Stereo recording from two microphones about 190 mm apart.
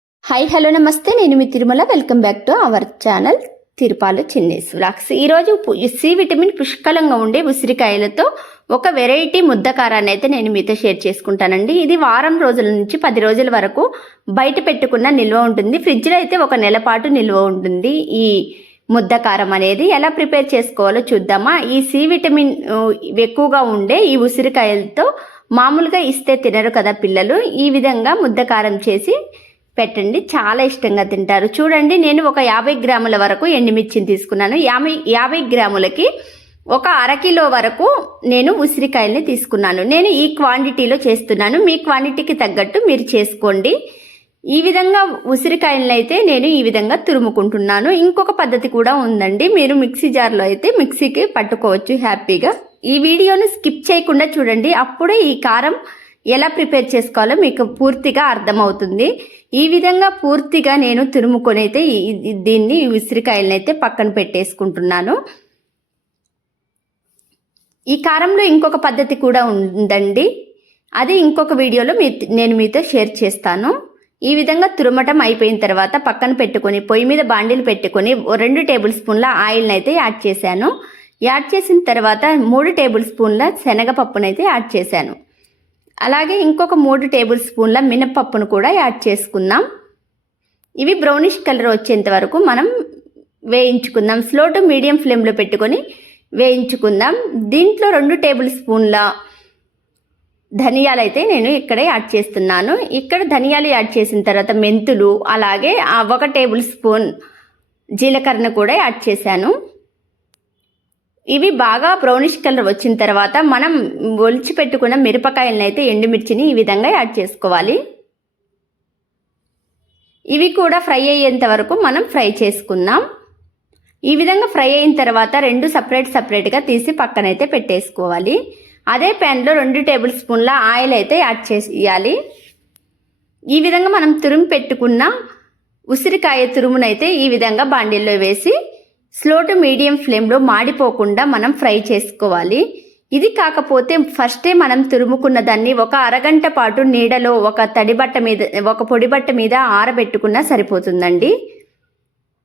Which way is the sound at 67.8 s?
15° right (ahead or behind).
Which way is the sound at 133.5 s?
10° right (ahead or behind).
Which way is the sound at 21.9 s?
10° right (ahead or behind).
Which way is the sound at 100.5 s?
10° right (ahead or behind).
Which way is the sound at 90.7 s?
10° right (ahead or behind).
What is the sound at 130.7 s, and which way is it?
A woman's voice, 15° right (ahead or behind).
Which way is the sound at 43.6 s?
10° right (ahead or behind).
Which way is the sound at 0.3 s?
20° right (ahead or behind).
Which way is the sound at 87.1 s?
15° right (ahead or behind).